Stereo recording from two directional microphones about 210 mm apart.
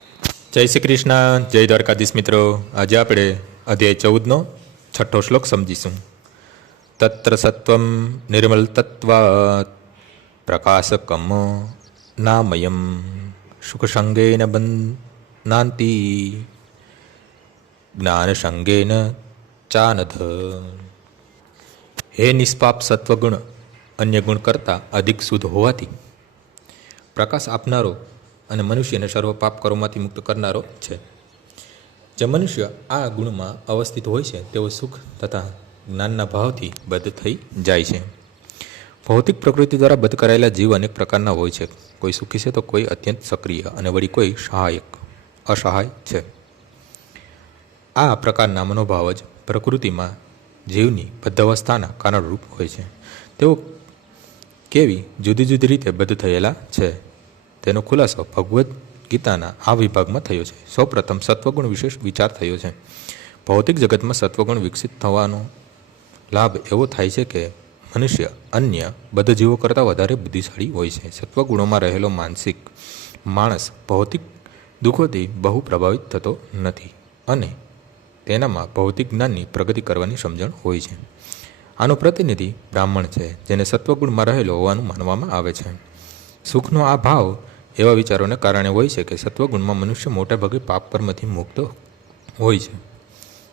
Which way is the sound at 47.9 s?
50° right (ahead or behind).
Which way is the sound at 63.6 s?
55° right (ahead or behind).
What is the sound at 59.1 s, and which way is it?
A man's voice, 55° right (ahead or behind).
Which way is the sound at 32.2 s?
35° right (ahead or behind).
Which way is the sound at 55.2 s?
55° right (ahead or behind).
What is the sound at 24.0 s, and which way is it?
A man's voice, 55° right (ahead or behind).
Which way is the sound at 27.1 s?
50° right (ahead or behind).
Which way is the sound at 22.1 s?
55° right (ahead or behind).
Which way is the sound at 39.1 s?
55° right (ahead or behind).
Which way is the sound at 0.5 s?
45° right (ahead or behind).